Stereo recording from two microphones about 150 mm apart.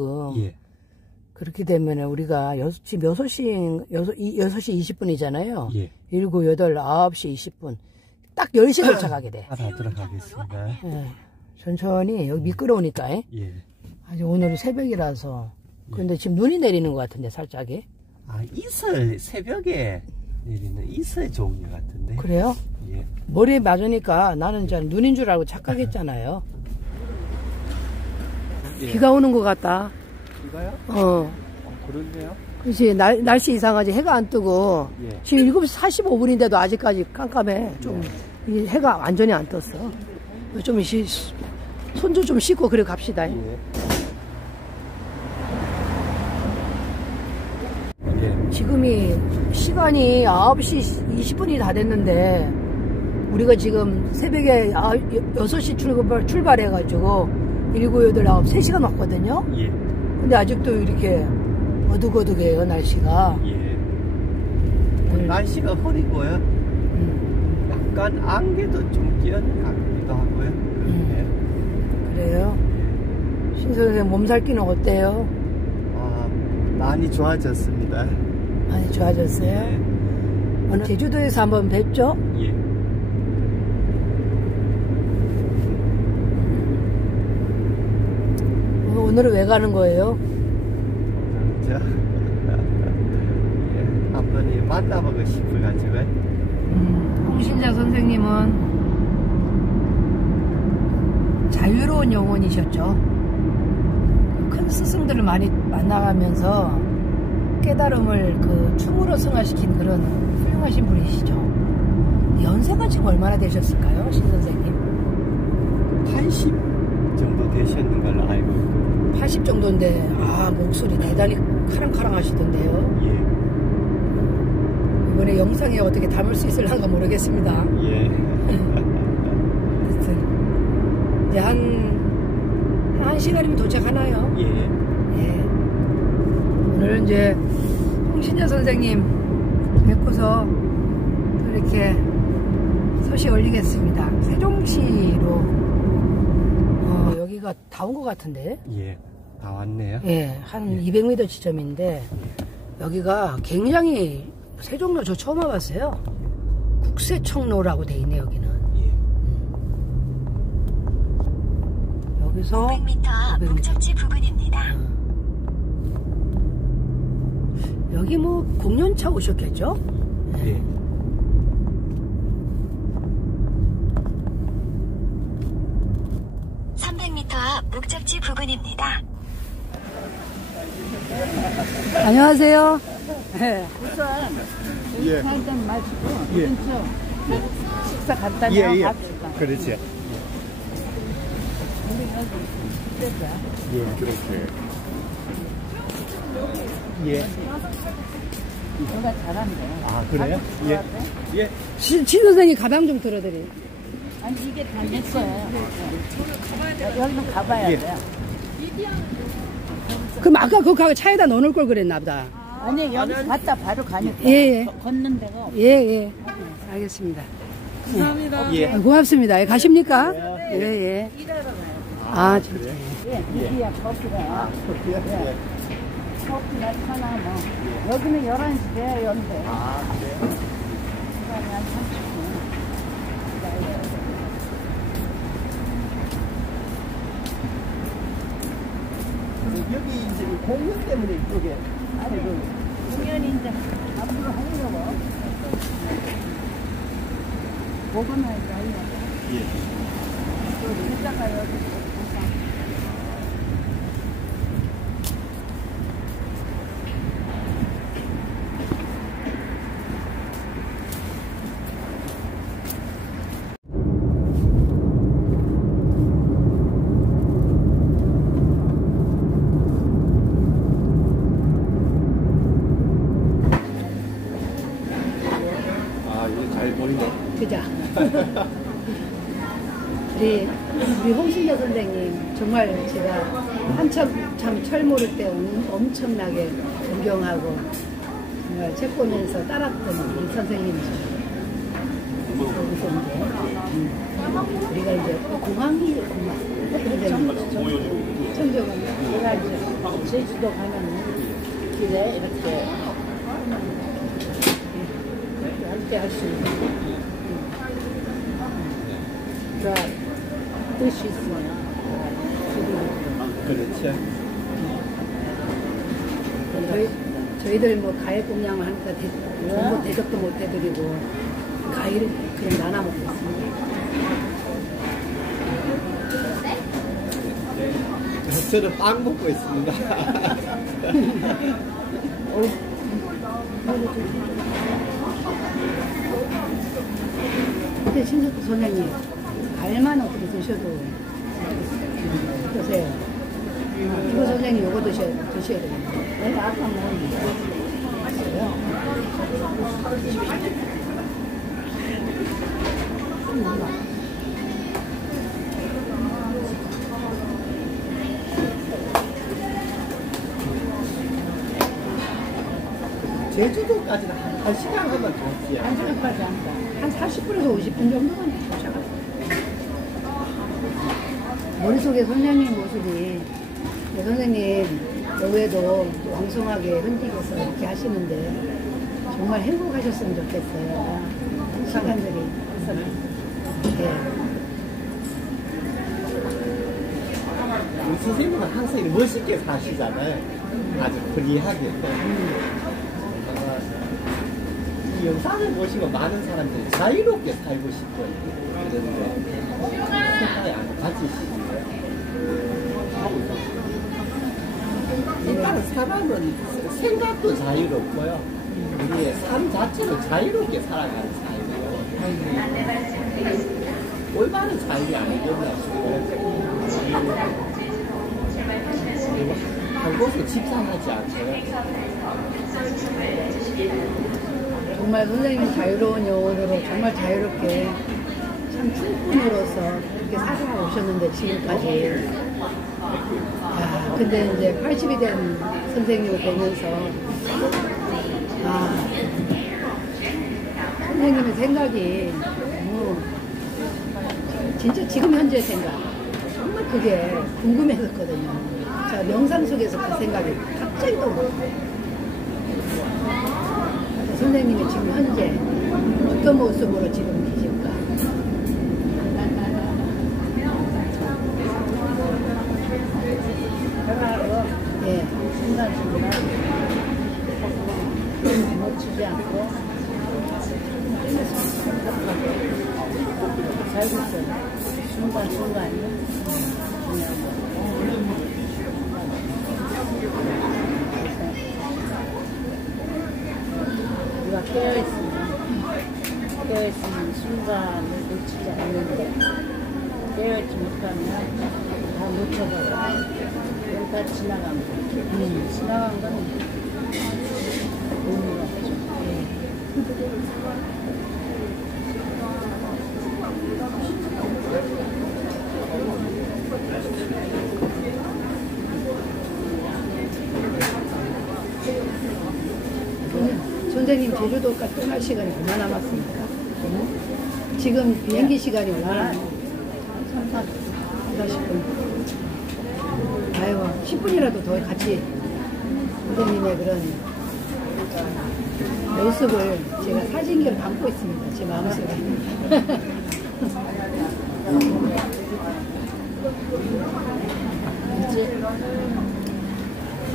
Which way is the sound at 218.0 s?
90° left.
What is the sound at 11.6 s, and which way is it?
Speech, 20° left (ahead or behind).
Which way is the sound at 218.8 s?
65° left (ahead or behind).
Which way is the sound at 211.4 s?
60° right (ahead or behind).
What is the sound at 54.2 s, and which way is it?
A woman's voice, 20° left (ahead or behind).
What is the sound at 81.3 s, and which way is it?
A woman's voice, 30° left (ahead or behind).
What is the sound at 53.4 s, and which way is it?
Speech, 5° left (ahead or behind).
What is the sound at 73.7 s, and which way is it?
Speech, 20° left (ahead or behind).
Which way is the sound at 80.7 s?
25° left (ahead or behind).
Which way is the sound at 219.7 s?
20° left (ahead or behind).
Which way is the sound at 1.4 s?
25° left (ahead or behind).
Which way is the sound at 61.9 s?
20° left (ahead or behind).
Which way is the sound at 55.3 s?
5° left (ahead or behind).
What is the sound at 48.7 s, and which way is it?
A woman's voice, 10° left (ahead or behind).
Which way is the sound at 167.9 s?
10° left (ahead or behind).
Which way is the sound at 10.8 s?
30° left (ahead or behind).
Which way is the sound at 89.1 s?
25° left (ahead or behind).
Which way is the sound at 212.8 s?
20° right (ahead or behind).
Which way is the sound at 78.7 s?
20° left (ahead or behind).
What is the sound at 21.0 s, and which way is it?
Speech, centre (ahead or behind).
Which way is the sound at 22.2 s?
35° left (ahead or behind).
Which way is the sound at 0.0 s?
30° left (ahead or behind).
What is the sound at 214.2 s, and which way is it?
Speech, 50° right (ahead or behind).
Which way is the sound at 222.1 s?
5° right (ahead or behind).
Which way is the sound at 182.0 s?
25° left (ahead or behind).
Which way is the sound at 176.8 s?
30° right (ahead or behind).